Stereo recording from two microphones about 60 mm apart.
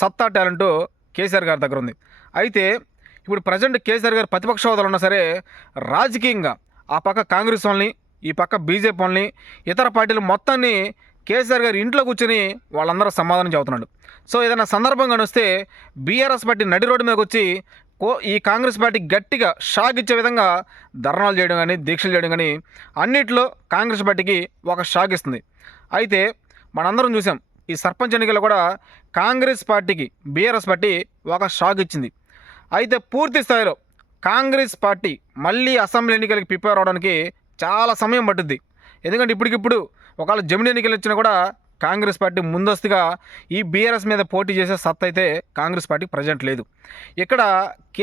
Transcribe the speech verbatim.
సత్తా టాలెంట్ కేసీఆర్ గారి దగ్గర ఉంది. అయితే ఇప్పుడు ప్రజెంట్ కేసీఆర్ గారు ప్రతిపక్ష హోదాలో ఉన్నా సరే రాజకీయంగా ఆ పక్క కాంగ్రెస్ వాళ్ళని, ఈ పక్క బీజేపీ వాళ్ళని, ఇతర పార్టీలు మొత్తాన్ని కేసీఆర్ గారు ఇంట్లో కూర్చొని వాళ్ళందరూ సమాధానం చెబుతున్నాడు. సో ఏదైనా సందర్భంగా వస్తే బీఆర్ఎస్ పార్టీ నడి రోడ్డు మీదకి వచ్చి కో ఈ కాంగ్రెస్ పార్టీ గట్టిగా షాక్ ఇచ్చే విధంగా ధర్నాలు చేయడం కానీ, దీక్షలు చేయడం కానీ అన్నిట్లో కాంగ్రెస్ పార్టీకి ఒక షాక్ ఇస్తుంది. అయితే మనందరం చూసాం ఈ సర్పంచ్ ఎన్నికల్లో కూడా కాంగ్రెస్ పార్టీకి బీఆర్ఎస్ పార్టీ ఒక షాక్ ఇచ్చింది. అయితే పూర్తి స్థాయిలో కాంగ్రెస్ పార్టీ మళ్ళీ అసెంబ్లీ ఎన్నికలకి ప్రిపేర్ అవడానికి చాలా సమయం పట్టుద్ది. ఎందుకంటే ఇప్పటికిప్పుడు ఒకవేళ జమిడి ఎన్నికలు వచ్చినా కూడా కాంగ్రెస్ పార్టీ ముందస్తుగా ఈ బీఆర్ఎస్ మీద పోటీ చేసే సత్తా అయితే కాంగ్రెస్ పార్టీకి ప్రజెంట్ లేదు. ఇక్కడ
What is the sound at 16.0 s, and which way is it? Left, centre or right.
Speech, left.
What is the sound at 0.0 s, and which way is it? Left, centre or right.
Speech, left.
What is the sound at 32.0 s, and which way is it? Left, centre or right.
Speech, left.